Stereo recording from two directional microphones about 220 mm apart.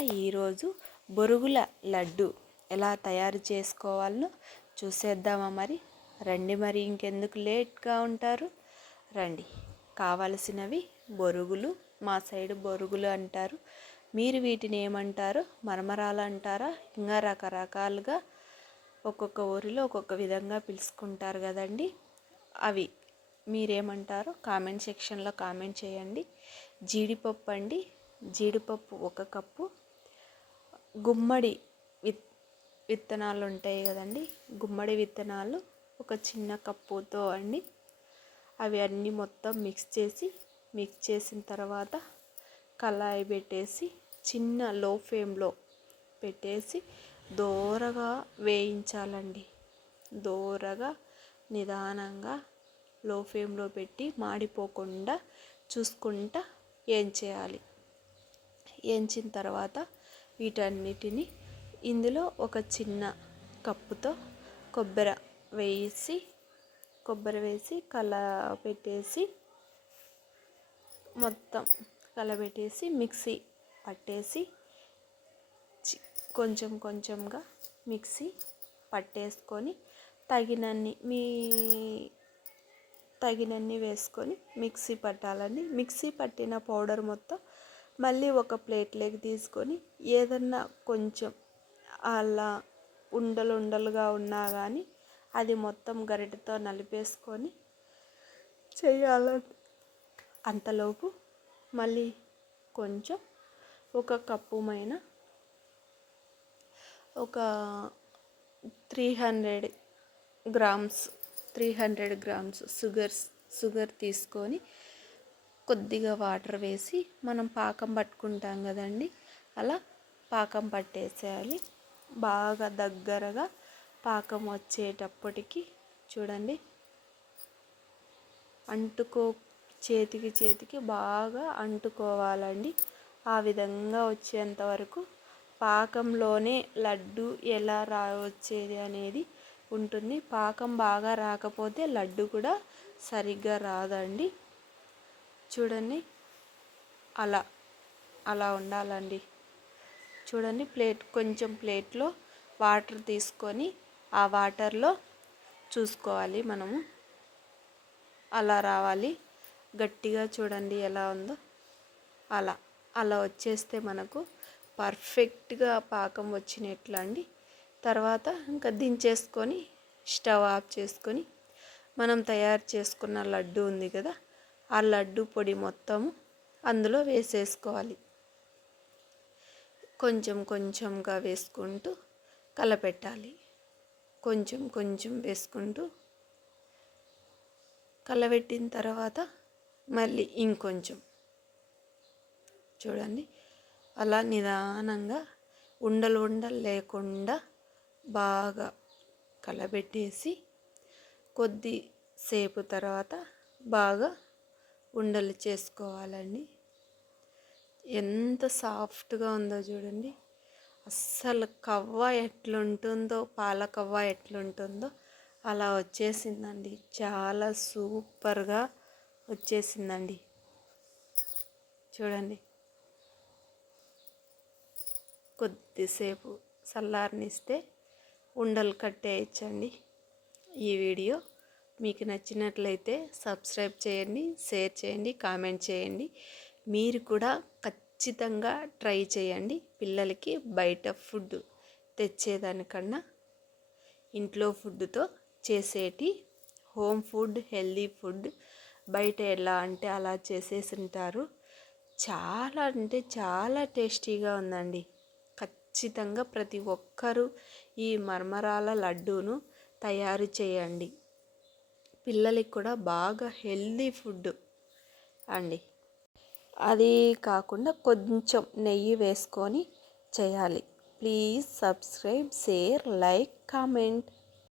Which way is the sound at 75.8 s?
5° left (ahead or behind).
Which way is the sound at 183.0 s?
Centre (ahead or behind).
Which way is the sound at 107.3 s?
Centre (ahead or behind).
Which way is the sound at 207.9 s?
Centre (ahead or behind).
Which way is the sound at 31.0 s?
Centre (ahead or behind).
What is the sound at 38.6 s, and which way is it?
A woman's voice, 10° left (ahead or behind).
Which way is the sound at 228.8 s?
10° left (ahead or behind).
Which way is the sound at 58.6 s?
Centre (ahead or behind).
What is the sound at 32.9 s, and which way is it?
A woman's voice, 5° left (ahead or behind).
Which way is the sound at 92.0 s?
10° left (ahead or behind).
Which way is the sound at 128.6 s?
Centre (ahead or behind).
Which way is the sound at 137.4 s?
5° left (ahead or behind).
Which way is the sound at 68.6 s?
10° left (ahead or behind).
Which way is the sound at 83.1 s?
15° left (ahead or behind).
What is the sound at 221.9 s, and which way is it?
A woman's voice, 5° left (ahead or behind).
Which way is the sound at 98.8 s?
10° left (ahead or behind).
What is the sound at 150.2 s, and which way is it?
Speech, centre (ahead or behind).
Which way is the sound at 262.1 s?
Centre (ahead or behind).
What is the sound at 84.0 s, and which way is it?
A woman's voice, 5° right (ahead or behind).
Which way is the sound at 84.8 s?
15° left (ahead or behind).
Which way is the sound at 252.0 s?
5° left (ahead or behind).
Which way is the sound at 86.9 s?
Centre (ahead or behind).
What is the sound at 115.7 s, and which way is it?
Speech, centre (ahead or behind).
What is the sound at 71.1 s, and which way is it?
A woman's voice, 5° left (ahead or behind).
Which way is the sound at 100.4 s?
10° left (ahead or behind).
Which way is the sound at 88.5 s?
15° left (ahead or behind).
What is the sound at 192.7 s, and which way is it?
A woman's voice, centre (ahead or behind).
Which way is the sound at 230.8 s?
5° left (ahead or behind).